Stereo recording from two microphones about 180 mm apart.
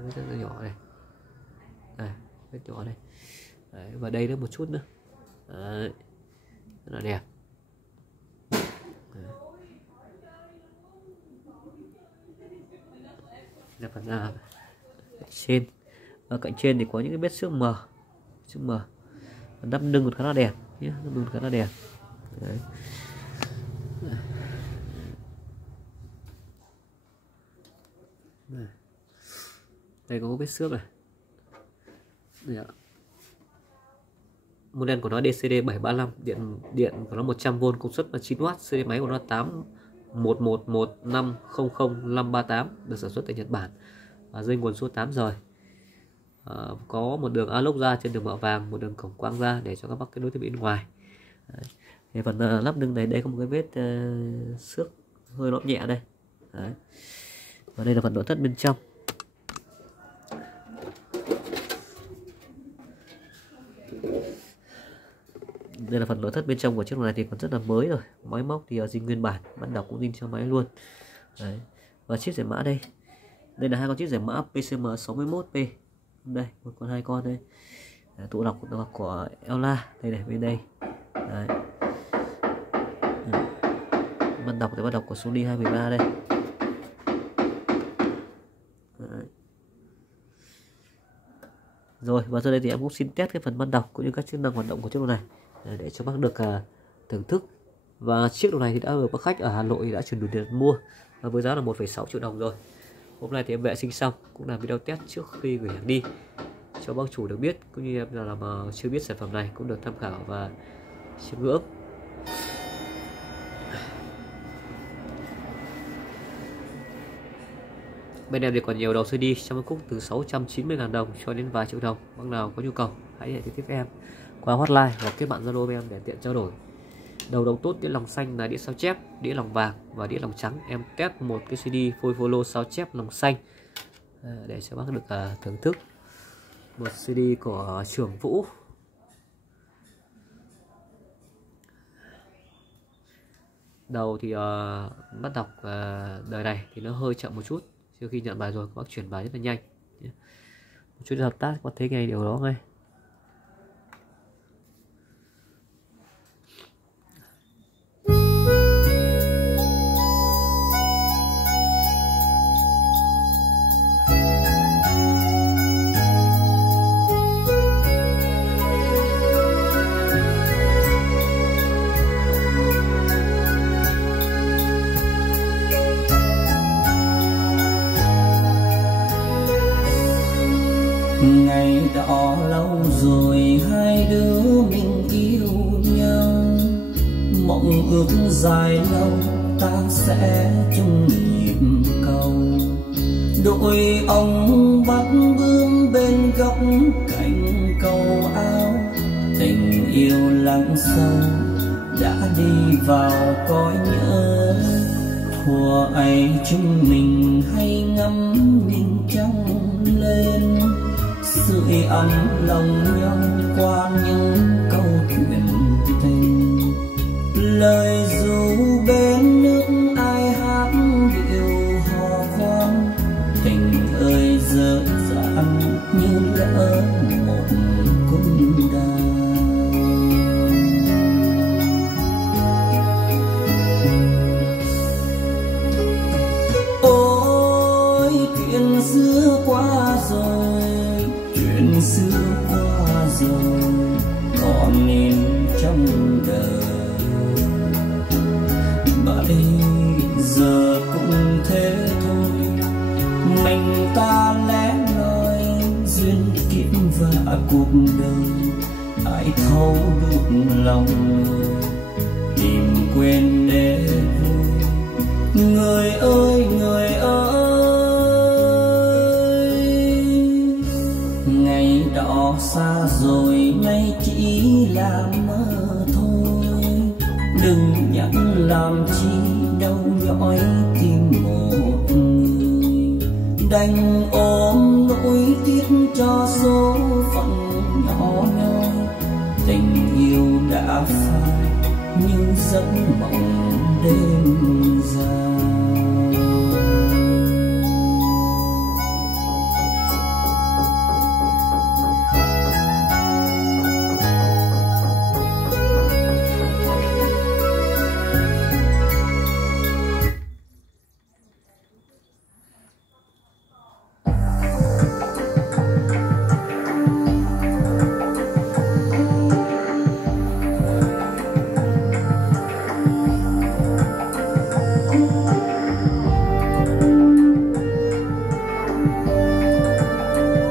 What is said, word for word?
rất là nhỏ này, đây vết nhỏ này. Đấy, và đây nữa một chút nữa. Đấy, rất là đẹp. Đấy. Là phần à, trên ở cạnh trên thì có những cái vết xước mờ, xước mờ. Đắp lưng còn khá là đẹp nhé, đắp lưng khá là đẹp. Đấy. Đây. Đây có vết xước này. Đây ạ. Model của nó đê xê đê bảy ba lăm, điện điện của nó một trăm vôn, công suất là chín oát, series máy của nó tám một một một năm không không năm ba tám, được sản xuất tại Nhật Bản. Và dây nguồn số tám rồi. À, có một đường alox ra trên đường mạ vàng, một đường cổng quang ra để cho các bác kết nối thiết bị bên ngoài. Đấy. Thì phần uh, lắp lưng này đây có một cái vết uh, xước hơi lõm nhẹ đây. Đấy. Và đây là phần nội thất bên trong. Đây là phần nội thất bên trong của chiếc này thì còn rất là mới rồi. Máy móc thì zin nguyên bản, bản đọc cũng zin cho máy luôn. Đấy. Và chiếc giải mã đây. Đây là hai con chiếc giải mã pê xê em sáu mươi mốt P. Đây, một con hai con đây. Đấy, tụ lọc của, của Ella đây này, bên đây. Đấy. Bản đọc thì bản đọc của Sony hai một ba đây. Đấy. Rồi, và sau đây thì em cũng xin test cái phần bản đọc cũng như các chức năng hoạt động của chiếc đồ này để cho bác được uh, thưởng thức. Và chiếc đồ này thì đã được bác khách ở Hà Nội đã chuyển đủ tiền mua và với giá là một phẩy sáu triệu đồng rồi. Hôm nay thì em vệ sinh xong cũng làm video test trước khi gửi hàng đi cho bác chủ được biết, cũng như em là mà chưa biết sản phẩm này cũng được tham khảo và chiêm ngưỡng. Bên em thì còn nhiều đầu xê đê trong phân khúc từ sáu trăm chín mươi nghìn đồng cho đến vài triệu đồng. Bác nào có nhu cầu hãy liên hệ trực tiếp em qua hotline hoặc kết bạn Zalo em để tiện trao đổi. Đầu đồng tốt đĩa lòng xanh là đĩa sao chép, đĩa lòng vàng và đĩa lòng trắng. Em test một cái xê đê phôi follow sao chép lòng xanh để cho bác được uh, thưởng thức. Một xê đê của Trưởng Vũ. Đầu thì uh, bắt đọc uh, đời này thì nó hơi chậm một chút. Trước khi nhận bài rồi các bác chuyển bài rất là nhanh. Một chút hợp tác có thấy ngay điều đó ngay. Ngày đó lâu rồi hai đứa mình yêu nhau, mộng ước dài lâu ta sẽ chung nhịp cầu. Đội ông bắt bướm bên góc cạnh cầu ao, tình yêu lắng sâu đã đi vào cõi nhớ. Thuở ấy chúng mình hay ngắm nhìn trăng lên, sưởi ấm lòng nhau qua những câu chuyện tình. Lời ru bên nước ai hát điệu hò khoan, tình ơi dở dang như lỡ một cung đàn. Ôi chuyện xưa qua rồi, chuyện xưa qua rồi còn in trong đời. Bây giờ cũng thế thôi, mình ta lẽ loi duyên kiếp và cuộc đời. Ai thấu được lòng người, tìm quên để vui. Người ơi người ơi, ngày đó xa rồi nay chỉ là mơ thôi. Đừng nhắc làm chi đau nhói tim một người, đành ôm nỗi tiếc cho số phận nhỏ nhoi. Tình yêu đã phai như giấc mộng đêm dài.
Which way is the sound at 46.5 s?
5° left (ahead or behind).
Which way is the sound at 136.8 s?
20° left (ahead or behind).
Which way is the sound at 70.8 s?
5° left (ahead or behind).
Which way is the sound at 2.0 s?
5° right (ahead or behind).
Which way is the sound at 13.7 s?
5° left (ahead or behind).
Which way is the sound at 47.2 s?
5° left (ahead or behind).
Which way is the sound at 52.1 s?
10° left (ahead or behind).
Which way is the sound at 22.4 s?
15° left (ahead or behind).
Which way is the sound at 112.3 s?
10° left (ahead or behind).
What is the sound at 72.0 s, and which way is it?
Speech, 5° left (ahead or behind).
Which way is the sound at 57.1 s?
5° left (ahead or behind).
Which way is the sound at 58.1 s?
5° left (ahead or behind).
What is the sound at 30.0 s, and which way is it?
Speech, 15° left (ahead or behind).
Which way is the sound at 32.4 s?
20° left (ahead or behind).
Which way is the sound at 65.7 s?
10° left (ahead or behind).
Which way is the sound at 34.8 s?
Centre (ahead or behind).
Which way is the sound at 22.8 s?
5° left (ahead or behind).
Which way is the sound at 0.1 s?
5° right (ahead or behind).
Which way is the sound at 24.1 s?
20° left (ahead or behind).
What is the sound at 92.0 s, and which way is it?
Speech, centre (ahead or behind).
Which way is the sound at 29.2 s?
20° left (ahead or behind).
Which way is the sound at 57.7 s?
20° left (ahead or behind).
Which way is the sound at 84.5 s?
Centre (ahead or behind).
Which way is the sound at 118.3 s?
Centre (ahead or behind).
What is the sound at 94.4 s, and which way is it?
Speech, 20° left (ahead or behind).